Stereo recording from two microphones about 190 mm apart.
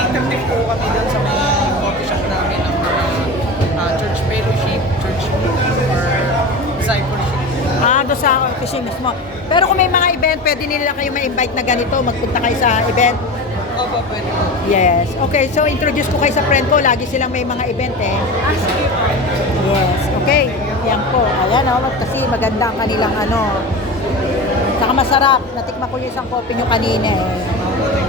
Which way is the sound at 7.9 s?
40° left (ahead or behind).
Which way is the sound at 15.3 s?
40° left (ahead or behind).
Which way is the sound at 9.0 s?
25° left (ahead or behind).